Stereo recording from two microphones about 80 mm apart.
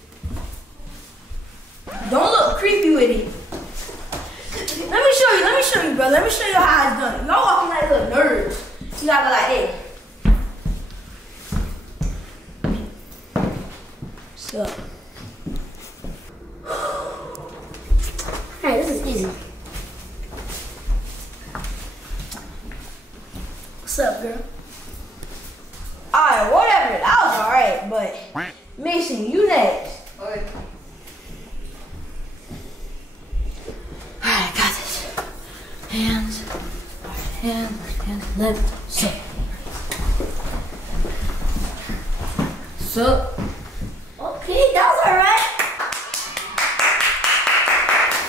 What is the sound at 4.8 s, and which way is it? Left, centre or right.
A woman's voice, centre.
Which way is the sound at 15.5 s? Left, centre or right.
Left.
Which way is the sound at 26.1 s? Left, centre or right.
Centre.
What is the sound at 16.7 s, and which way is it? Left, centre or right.
Gasp, centre.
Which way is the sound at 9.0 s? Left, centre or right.
Centre.